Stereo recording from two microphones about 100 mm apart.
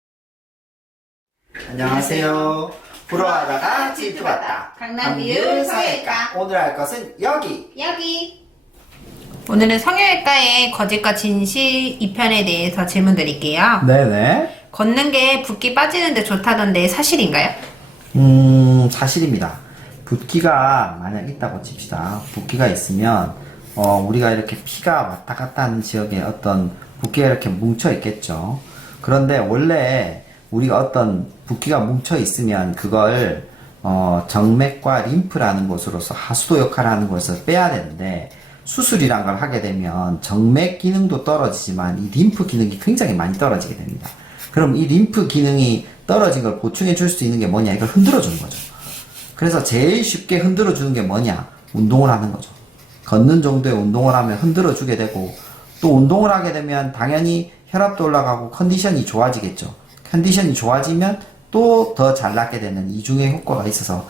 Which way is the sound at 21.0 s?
25° right (ahead or behind).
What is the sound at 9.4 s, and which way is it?
A woman's voice, centre (ahead or behind).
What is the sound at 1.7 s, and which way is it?
A woman's voice, centre (ahead or behind).